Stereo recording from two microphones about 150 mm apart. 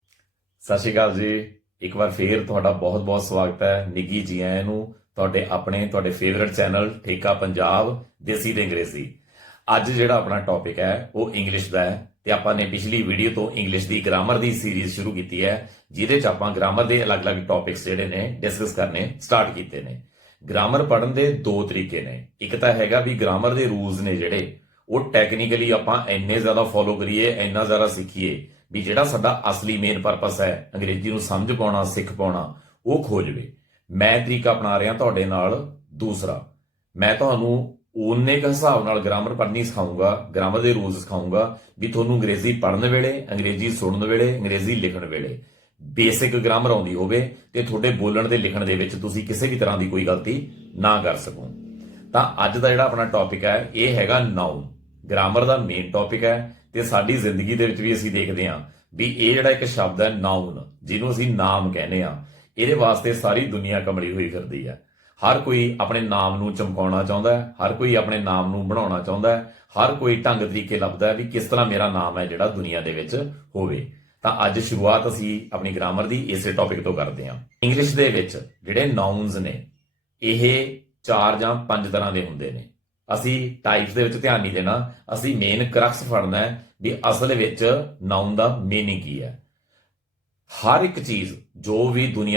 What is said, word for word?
ਸਤਿ ਸ਼੍ਰੀ ਅਕਾਲ ਜੀ। ਇੱਕ ਵਾਰ ਫੇਰ ਤੁਹਾਡਾ ਬਹੁਤ ਬਹੁਤ ਸਵਾਗਤ ਹੈ। ਨਿੱਘੀ ਜੀ ਆਇਆਂ ਨੂੰ ਤੁਹਾਡੇ ਆਪਣੇ ਤੁਹਾਡੇ ਫੇਵਰਿਟ ਚੈਨਲ ਠੇਕਾ ਪੰਜਾਬ ਦੇਸੀ ਤੇ ਅੰਗਰੇਜ਼ੀ। ਅੱਜ ਜਿਹੜਾ ਆਪਣਾ ਟੌਪਿਕ ਹੈ ਉਹ ਇੰਗਲਿਸ਼ ਦਾ ਹੈ ਤੇ ਆਪਾਂ ਨੇ ਪਿਛਲੀ ਵੀਡੀਓ ਤੋਂ ਇੰਗਲਿਸ਼ ਦੀ ਗ੍ਰਾਮਰ ਦੀ ਸੀਰੀਜ਼ ਸ਼ੁਰੂ ਕੀਤੀ ਹੈ, ਜਿਹਦੇ 'ਚ ਆਪਾਂ ਗ੍ਰਾਮਰ ਦੇ ਅਲੱਗ-ਅਲੱਗ ਟੌਪਿਕਸ ਜਿਹੜੇ ਨੇ ਡਿਸਕਸ ਕਰਨੇ ਸਟਾਰਟ ਕੀਤੇ ਨੇ। ਗ੍ਰਾਮਰ ਪੜ੍ਹਨ ਦੇ ਦੋ ਤਰੀਕੇ ਨੇ। ਇੱਕ ਤਾਂ ਹੈਗਾ ਵੀ ਗ੍ਰਾਮਰ ਦੇ ਰੂਲਸ ਨੇ ਜਿਹੜੇ ਉਹ ਟੈਕਨੀਕਲੀ ਆਪਾਂ ਇੰਨੇ ਜ਼ਿਆਦਾ ਫੋਲੋ ਕਰੀਏ, ਇੰਨਾ ਜ਼ਿਆਦਾ ਸਿੱਖੀਏ ਵੀ ਜਿਹੜਾ ਸਾਡਾ ਅਸਲੀ ਮੇਨ ਪਰਪਸ ਹੈ ਅੰਗਰੇਜ਼ੀ ਨੂੰ ਸਮਝ ਪਾਉਣਾ, ਸਿੱਖ ਪਾਉਣਾ, ਉਹ ਖੋ ਜਾਵੇ। ਮੈਂ ਤਰੀਕਾ ਅਪਣਾ ਰਿਹਾ ਤੁਹਾਡੇ ਨਾਲ ਦੂਸਰਾ। ਮੈਂ ਤੁਹਾਨੂੰ ਉਨੇ ਕੁ ਹਿਸਾਬ ਨਾਲ ਗ੍ਰਾਮਰ ਪੜ੍ਹਨੀ ਸਿਖਾਊਂਗਾ, ਗ੍ਰਾਮਰ ਦੇ ਰੂਲਸ ਸਿਖਾਊਂਗਾ ਵੀ ਤੁਹਾਨੂੰ ਅੰਗਰੇਜ਼ੀ ਪੜ੍ਹਨ ਵੇਲੇ, ਅੰਗਰੇਜ਼ੀ ਸੁਣਨ ਵੇਲੇ, ਅੰਗਰੇਜ਼ੀ ਲਿਖਣ ਵੇਲੇ ਬੇਸਿਕ ਗ੍ਰਾਮਰ ਆਉਂਦੀ ਹੋਵੇ ਤੇ ਤੁਹਾਡੇ ਬੋਲਣ ਤੇ ਲਿਖਣ ਦੇ ਵਿੱਚ ਤੁਸੀਂ ਕਿਸੇ ਵੀ ਤਰ੍ਹਾਂ ਦੀ ਕੋਈ ਗਲਤੀ ਨਾ ਕਰ ਸਕੋ। ਤਾਂ ਅੱਜ ਦਾ ਜਿਹੜਾ ਆਪਣਾ ਟੌਪਿਕ ਹੈ ਇਹ ਹੈਗਾ ਨਾਊਨ। ਗ੍ਰਾਮਰ ਦਾ ਮੇਨ ਟੌਪਿਕ ਹੈ ਤੇ ਸਾਡੀ ਜ਼ਿੰਦਗੀ ਦੇ ਵਿੱਚ ਵੀ ਅਸੀਂ ਦੇਖਦੇ ਹਾਂ ਵੀ ਇਹ ਜਿਹੜਾ ਇੱਕ ਸ਼ਬਦ ਹੈ ਨਾਊਨ, ਜਿਹਨੂੰ ਅਸੀਂ ਨਾਮ ਕਹਿੰਦੇ ਆ, ਇਹਦੇ ਵਾਸਤੇ ਸਾਰੀ ਦੁਨੀਆ ਕਮਲੀ ਹੋਈ ਫਿਰਦੀ ਹੈ। ਹਰ ਕੋਈ ਆਪਣੇ ਨਾਮ ਨੂੰ ਚਮਕਾਉਣਾ ਚਾਹੁੰਦਾ ਹੈ, ਹਰ ਕੋਈ ਆਪਣੇ ਨਾਮ ਨੂੰ ਬਣਾਉਣਾ ਚਾਹੁੰਦਾ ਹੈ, ਹਰ ਕੋਈ ਢੰਗ ਤਰੀਕੇ ਲੱਭਦਾ ਹੈ ਵੀ ਕਿਸ ਤਰ੍ਹਾਂ ਮੇਰਾ ਨਾਮ ਹੈ ਜਿਹੜਾ ਦੁਨੀਆ ਦੇ ਵਿੱਚ ਹੋਵੇ। ਤਾਂ ਅੱਜ ਸ਼ੁਰੂਆਤ ਅਸੀਂ ਆਪਣੀ ਗ੍ਰਾਮਰ ਦੀ ਇਸੇ ਟੌਪਿਕ ਤੋਂ ਕਰਦੇ ਹਾਂ। ਇੰਗਲਿਸ਼ ਦੇ ਵਿੱਚ ਜਿਹੜੇ ਨਾਊਨਸ ਨੇ ਇਹ ਚਾਰ ਜਾਂ ਪੰਜ ਤਰ੍ਹਾਂ ਦੇ ਹੁੰਦੇ ਨੇ। ਅਸੀਂ ਟਾਈਪਸ ਦੇ ਵਿੱਚ ਧਿਆਨ ਨਹੀਂ ਦੇਣਾ, ਅਸੀਂ ਮੇਨ ਕਰਕਸ ਫੜਨਾ ਹੈ ਵੀ ਅਸਲ ਵਿੱਚ ਨਾਊਨ ਦਾ ਮੀਨਿੰਗ ਕੀ ਹੈ। ਹਰ ਇੱਕ ਚੀਜ਼ ਜੋ ਵੀ ਦੁਨੀਆ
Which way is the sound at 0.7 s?
20° right (ahead or behind).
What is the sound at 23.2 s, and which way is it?
Speech, 20° right (ahead or behind).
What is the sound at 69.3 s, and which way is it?
Speech, 20° right (ahead or behind).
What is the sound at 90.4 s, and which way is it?
Speech, 20° right (ahead or behind).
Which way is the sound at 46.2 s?
20° right (ahead or behind).